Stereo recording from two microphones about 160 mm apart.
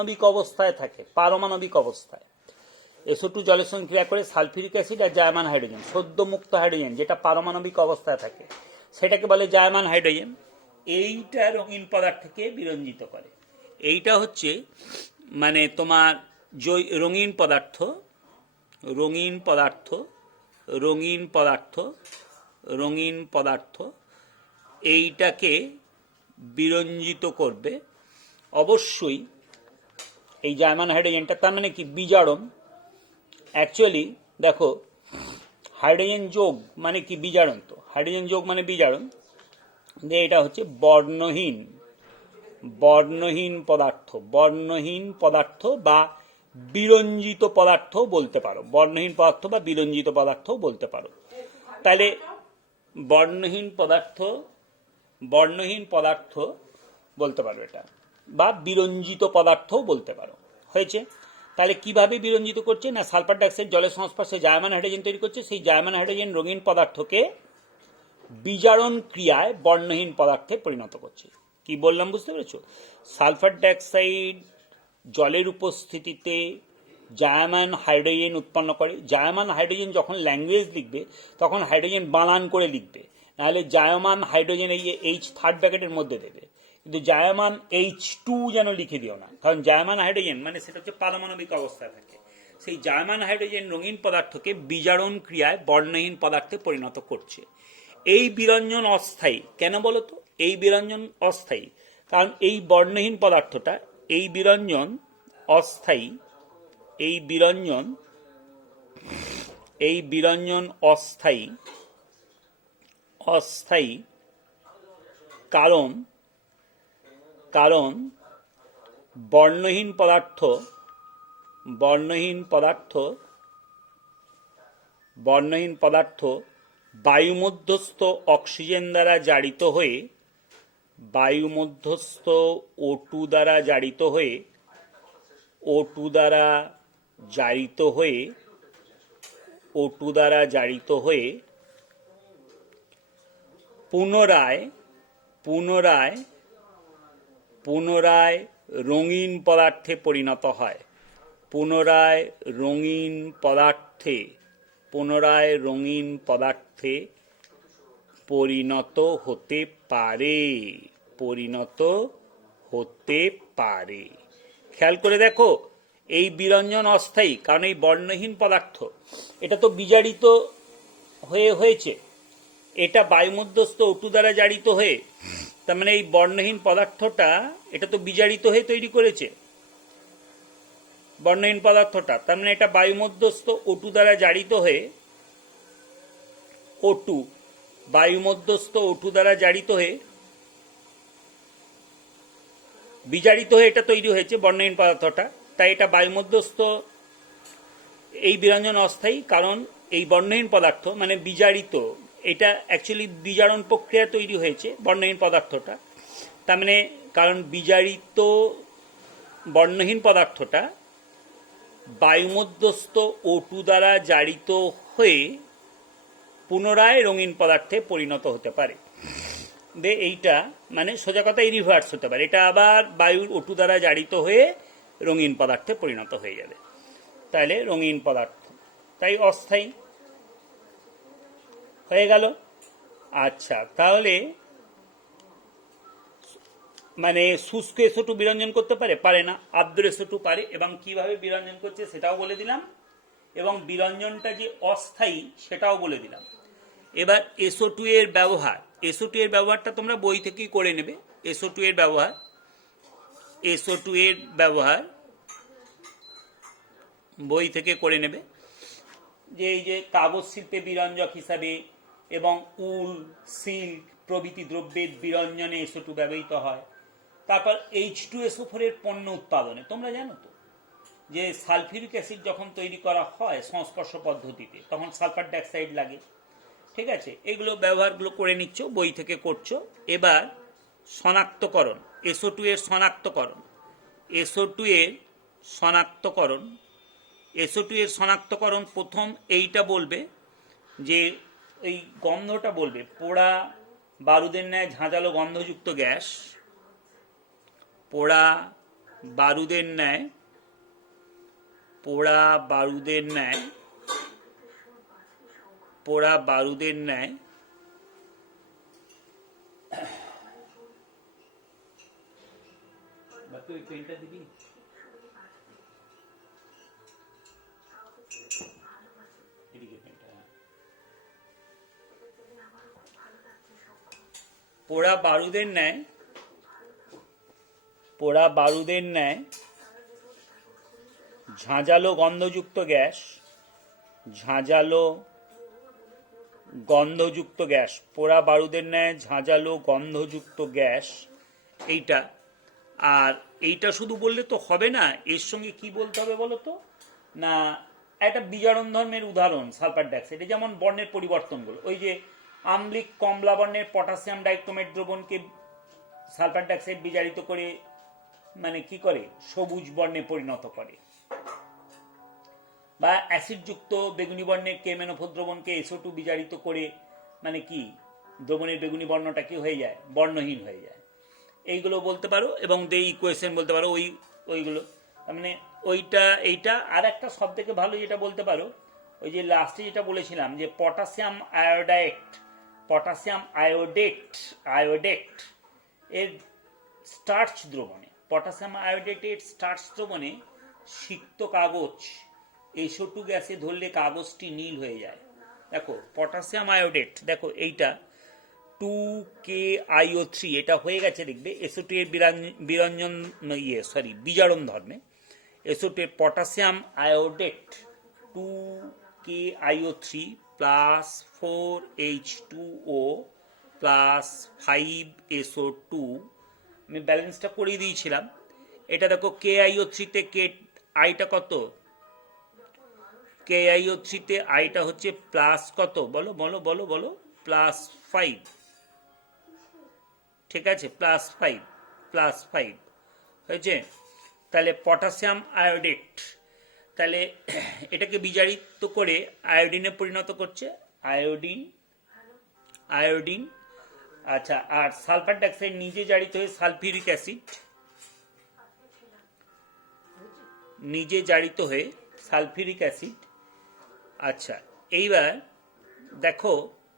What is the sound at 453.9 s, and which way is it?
Speech, 70° right (ahead or behind).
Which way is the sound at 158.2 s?
60° right (ahead or behind).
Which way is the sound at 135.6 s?
50° right (ahead or behind).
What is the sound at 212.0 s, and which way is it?
A man's voice, 60° right (ahead or behind).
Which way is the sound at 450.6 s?
80° right.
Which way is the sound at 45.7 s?
45° right (ahead or behind).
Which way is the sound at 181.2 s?
60° right (ahead or behind).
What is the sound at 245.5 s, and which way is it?
A man's voice, 90° right.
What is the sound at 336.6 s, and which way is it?
Speech, 50° right (ahead or behind).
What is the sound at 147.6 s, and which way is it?
Speech, 55° right (ahead or behind).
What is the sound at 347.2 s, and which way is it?
A man's voice, 80° right.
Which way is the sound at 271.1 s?
85° right.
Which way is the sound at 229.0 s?
50° right (ahead or behind).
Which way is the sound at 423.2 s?
85° right.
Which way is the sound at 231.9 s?
50° right (ahead or behind).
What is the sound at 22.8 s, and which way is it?
Speech, 90° right.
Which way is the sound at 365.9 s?
80° right.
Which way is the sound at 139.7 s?
50° right (ahead or behind).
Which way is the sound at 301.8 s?
90° right.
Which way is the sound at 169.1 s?
30° right (ahead or behind).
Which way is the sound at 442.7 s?
90° right.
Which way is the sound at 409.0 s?
90° right.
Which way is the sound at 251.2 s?
90° right.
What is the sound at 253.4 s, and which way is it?
A man's voice, 90° right.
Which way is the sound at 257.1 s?
90° right.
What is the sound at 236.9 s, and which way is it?
A man's voice, 50° right (ahead or behind).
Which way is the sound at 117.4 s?
50° right (ahead or behind).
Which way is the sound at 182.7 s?
60° right (ahead or behind).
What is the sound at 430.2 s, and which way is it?
A man's voice, 85° right.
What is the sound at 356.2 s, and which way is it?
A man's voice, 90° right.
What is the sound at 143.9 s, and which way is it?
Speech, 55° right (ahead or behind).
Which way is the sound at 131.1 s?
55° right (ahead or behind).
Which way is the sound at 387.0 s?
75° right (ahead or behind).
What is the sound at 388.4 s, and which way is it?
Speech, 85° right.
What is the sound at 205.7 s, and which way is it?
A man's voice, 55° right (ahead or behind).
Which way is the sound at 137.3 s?
50° right (ahead or behind).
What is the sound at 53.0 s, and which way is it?
Speech, 70° right (ahead or behind).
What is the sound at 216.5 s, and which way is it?
A man's voice, 55° right (ahead or behind).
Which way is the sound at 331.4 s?
50° right (ahead or behind).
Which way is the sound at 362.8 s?
90° right.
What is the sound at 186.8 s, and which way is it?
A man's voice, 55° right (ahead or behind).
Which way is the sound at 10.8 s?
85° right.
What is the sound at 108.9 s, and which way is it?
Speech, 45° right (ahead or behind).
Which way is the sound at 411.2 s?
90° right.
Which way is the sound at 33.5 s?
40° right (ahead or behind).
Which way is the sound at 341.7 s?
90° right.